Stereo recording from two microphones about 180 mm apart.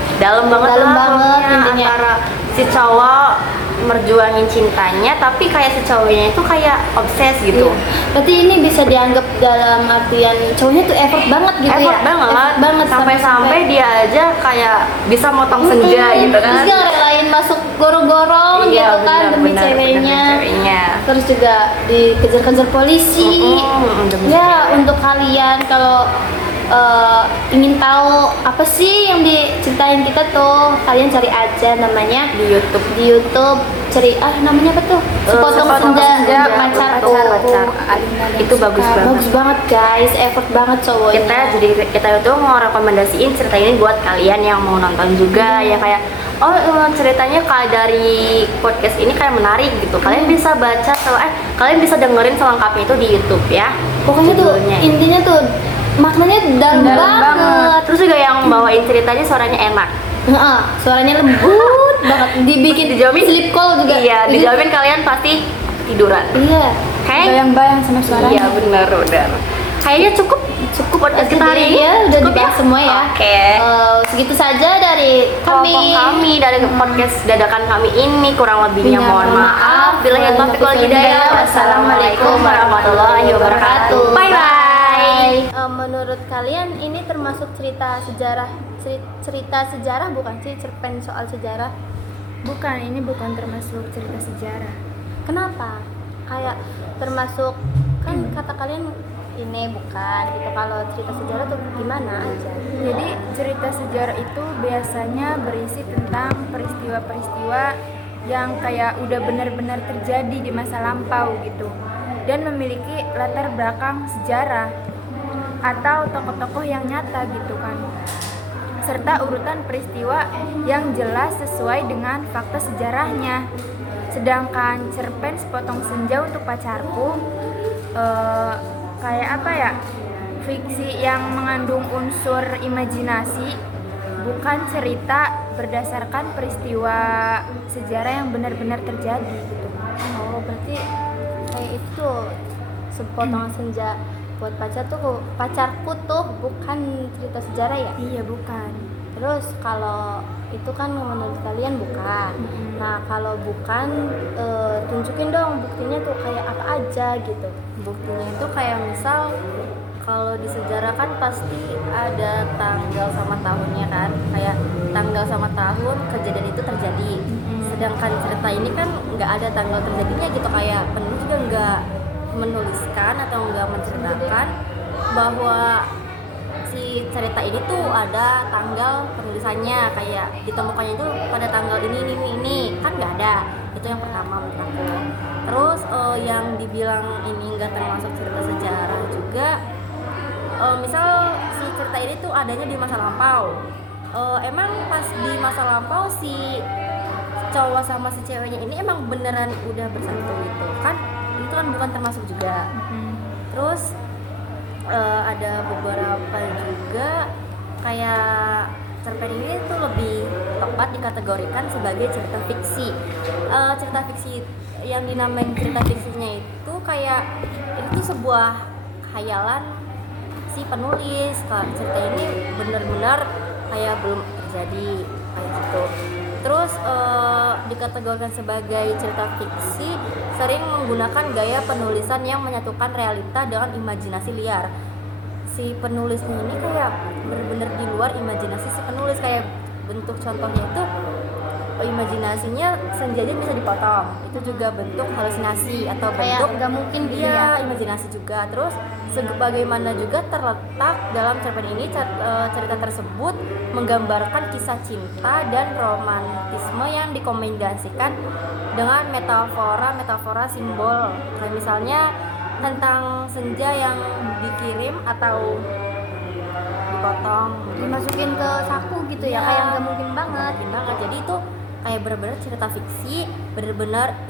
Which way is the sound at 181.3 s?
25° right (ahead or behind).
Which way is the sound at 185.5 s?
30° right (ahead or behind).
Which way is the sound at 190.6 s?
30° right (ahead or behind).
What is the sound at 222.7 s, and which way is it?
Speech, 25° right (ahead or behind).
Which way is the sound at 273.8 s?
25° right (ahead or behind).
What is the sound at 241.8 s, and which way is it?
A woman's voice, 30° right (ahead or behind).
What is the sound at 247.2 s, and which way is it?
A woman's voice, 20° right (ahead or behind).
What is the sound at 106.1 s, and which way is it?
A woman's voice, centre (ahead or behind).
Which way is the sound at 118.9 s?
Centre (ahead or behind).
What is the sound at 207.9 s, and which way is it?
Speech, 25° right (ahead or behind).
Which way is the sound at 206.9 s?
25° right (ahead or behind).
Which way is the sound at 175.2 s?
25° right (ahead or behind).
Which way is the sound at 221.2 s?
30° right (ahead or behind).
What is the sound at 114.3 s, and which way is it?
A woman's voice, 5° right (ahead or behind).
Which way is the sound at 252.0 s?
25° right (ahead or behind).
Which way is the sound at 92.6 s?
5° right (ahead or behind).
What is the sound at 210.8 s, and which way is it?
Speech, 25° right (ahead or behind).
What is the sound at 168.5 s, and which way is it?
A woman's voice, 25° right (ahead or behind).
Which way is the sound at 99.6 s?
20° left (ahead or behind).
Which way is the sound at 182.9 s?
25° right (ahead or behind).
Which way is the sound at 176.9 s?
25° right (ahead or behind).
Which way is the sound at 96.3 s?
20° left (ahead or behind).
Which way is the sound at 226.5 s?
25° right (ahead or behind).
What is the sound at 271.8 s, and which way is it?
A woman's voice, 25° right (ahead or behind).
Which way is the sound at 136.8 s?
Centre (ahead or behind).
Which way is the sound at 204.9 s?
30° right (ahead or behind).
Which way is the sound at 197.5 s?
25° right (ahead or behind).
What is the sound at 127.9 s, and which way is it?
A woman's voice, 5° right (ahead or behind).